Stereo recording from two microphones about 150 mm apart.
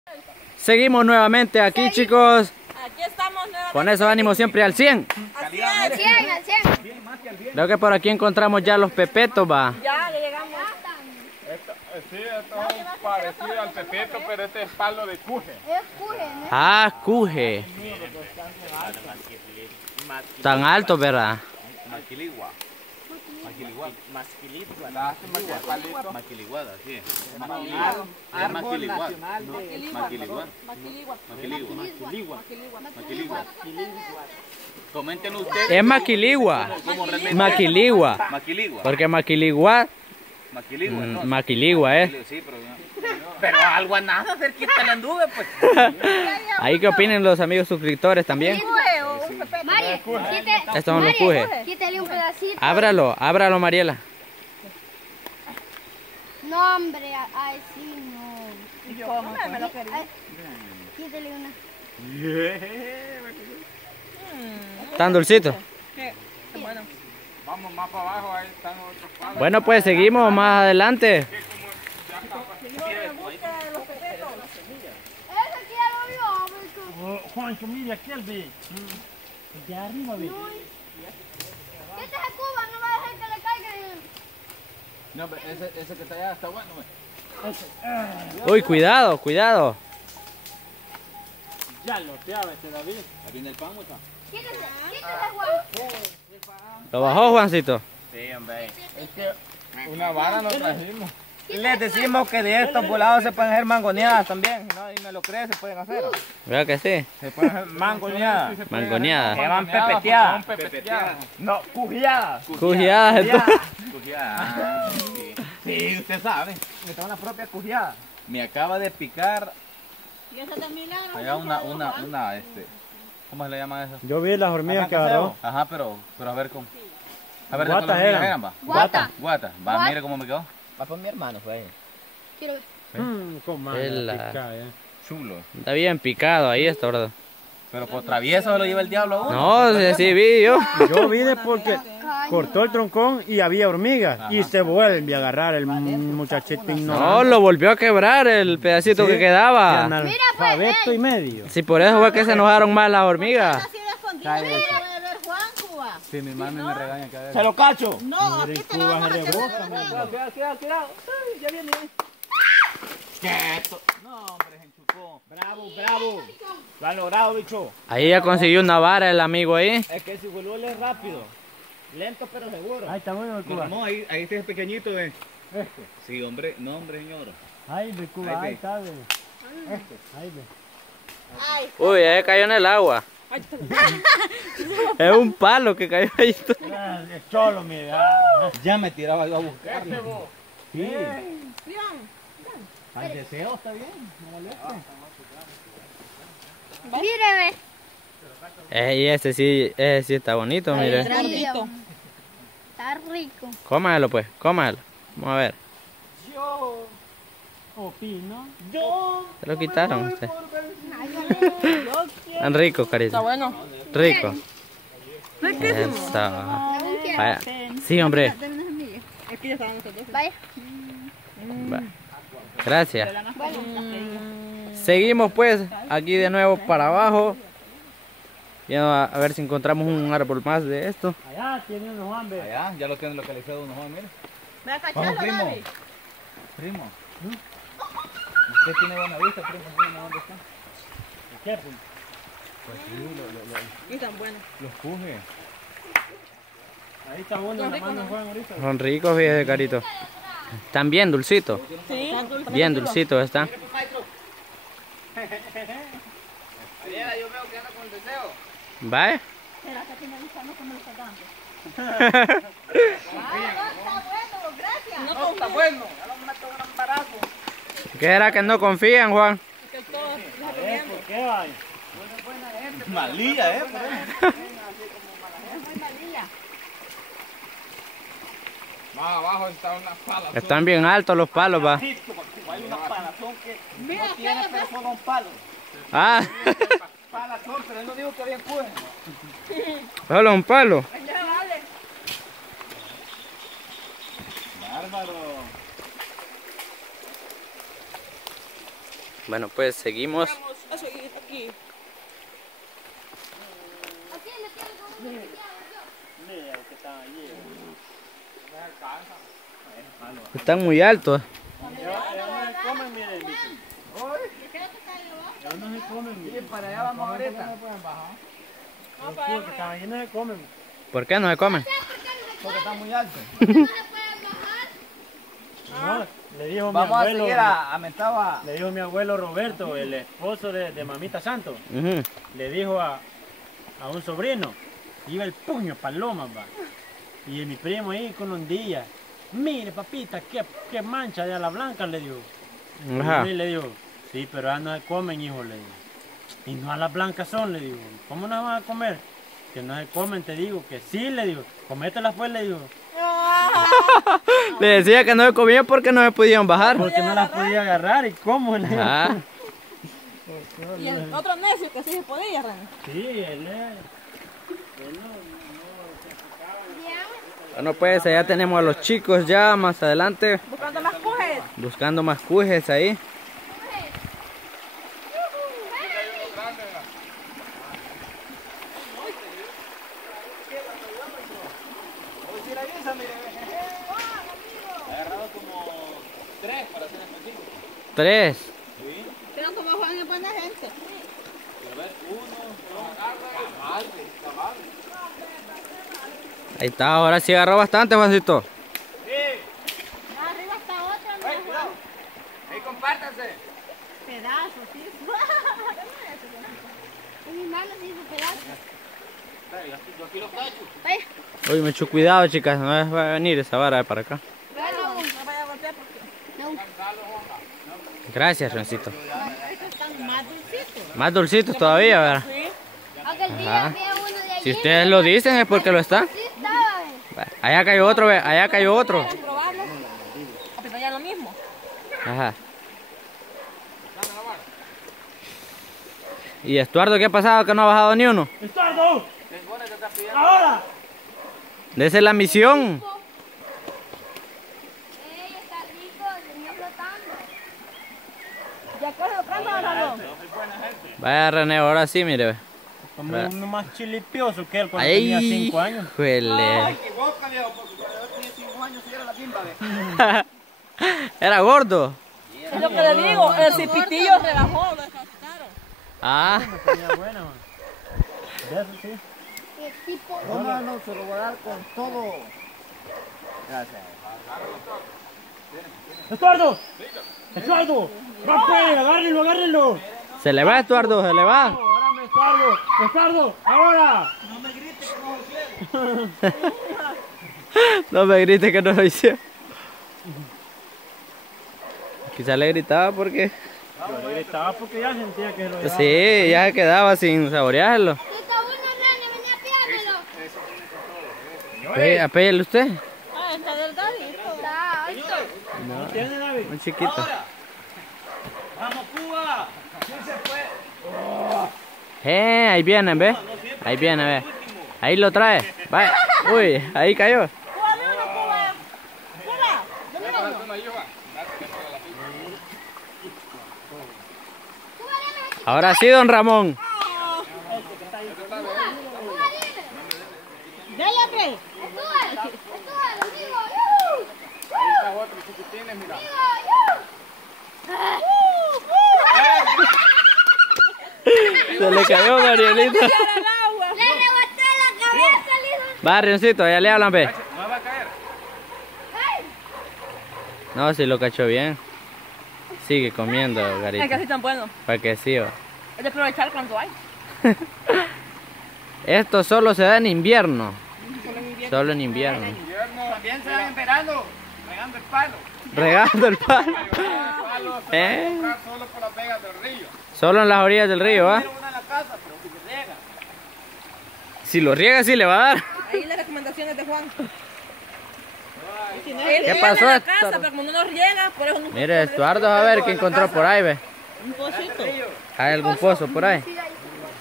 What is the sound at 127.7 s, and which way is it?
Speech, 20° left (ahead or behind).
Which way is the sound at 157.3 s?
40° right (ahead or behind).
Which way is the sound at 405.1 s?
60° right (ahead or behind).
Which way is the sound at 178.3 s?
10° right (ahead or behind).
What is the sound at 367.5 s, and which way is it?
Speech, 10° left (ahead or behind).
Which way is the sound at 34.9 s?
Centre (ahead or behind).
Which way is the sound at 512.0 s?
10° left (ahead or behind).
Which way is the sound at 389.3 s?
65° left (ahead or behind).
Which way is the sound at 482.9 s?
80° right.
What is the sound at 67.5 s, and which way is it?
Speech, centre (ahead or behind).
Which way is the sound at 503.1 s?
35° left (ahead or behind).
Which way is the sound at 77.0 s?
5° left (ahead or behind).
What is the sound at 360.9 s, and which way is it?
A woman's voice, 35° left (ahead or behind).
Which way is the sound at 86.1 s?
30° left (ahead or behind).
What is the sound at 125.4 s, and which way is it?
A man's voice, centre (ahead or behind).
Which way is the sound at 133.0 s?
25° left (ahead or behind).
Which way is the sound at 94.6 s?
45° left (ahead or behind).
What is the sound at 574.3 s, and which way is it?
Speech, 5° right (ahead or behind).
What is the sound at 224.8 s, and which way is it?
Speech, centre (ahead or behind).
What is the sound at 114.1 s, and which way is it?
Speech, 15° left (ahead or behind).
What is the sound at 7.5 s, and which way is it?
Speech, 10° left (ahead or behind).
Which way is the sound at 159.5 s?
60° right (ahead or behind).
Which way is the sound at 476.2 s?
35° right (ahead or behind).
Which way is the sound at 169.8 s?
55° right (ahead or behind).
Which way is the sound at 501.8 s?
5° left (ahead or behind).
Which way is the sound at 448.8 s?
20° right (ahead or behind).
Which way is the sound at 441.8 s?
Centre (ahead or behind).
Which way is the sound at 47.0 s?
5° left (ahead or behind).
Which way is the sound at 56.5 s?
30° right (ahead or behind).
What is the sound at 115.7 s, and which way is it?
Speech, 25° left (ahead or behind).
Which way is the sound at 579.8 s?
65° right (ahead or behind).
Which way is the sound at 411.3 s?
10° right (ahead or behind).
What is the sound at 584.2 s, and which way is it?
Speech, 35° left (ahead or behind).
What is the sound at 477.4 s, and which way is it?
Speech, 55° right (ahead or behind).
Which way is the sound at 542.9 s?
75° right (ahead or behind).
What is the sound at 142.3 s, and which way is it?
Speech, 20° left (ahead or behind).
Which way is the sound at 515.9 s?
30° left (ahead or behind).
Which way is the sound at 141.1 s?
25° left (ahead or behind).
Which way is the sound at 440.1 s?
55° right (ahead or behind).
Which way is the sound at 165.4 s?
55° right (ahead or behind).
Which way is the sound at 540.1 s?
50° right (ahead or behind).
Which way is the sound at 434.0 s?
65° right (ahead or behind).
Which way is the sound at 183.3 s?
50° right (ahead or behind).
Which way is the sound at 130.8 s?
30° right (ahead or behind).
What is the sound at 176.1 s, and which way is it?
Speech, 65° right (ahead or behind).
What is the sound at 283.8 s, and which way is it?
Speech, 70° left (ahead or behind).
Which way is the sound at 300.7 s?
45° left (ahead or behind).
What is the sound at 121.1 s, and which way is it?
Speech, 10° left (ahead or behind).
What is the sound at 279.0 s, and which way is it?
Speech, 65° left (ahead or behind).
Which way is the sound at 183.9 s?
30° right (ahead or behind).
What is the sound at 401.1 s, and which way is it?
Chatter, 60° right (ahead or behind).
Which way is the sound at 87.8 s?
20° left (ahead or behind).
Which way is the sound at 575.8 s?
70° right (ahead or behind).